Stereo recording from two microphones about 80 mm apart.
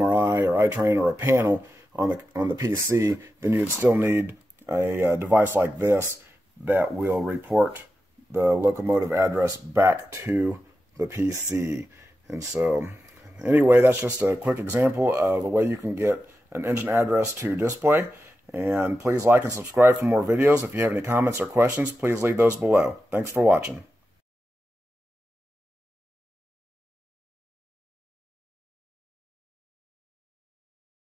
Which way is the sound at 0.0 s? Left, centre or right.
Right.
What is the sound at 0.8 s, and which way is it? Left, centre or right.
Speech, right.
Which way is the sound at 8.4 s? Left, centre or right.
Right.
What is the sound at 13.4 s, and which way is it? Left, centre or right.
Speech, right.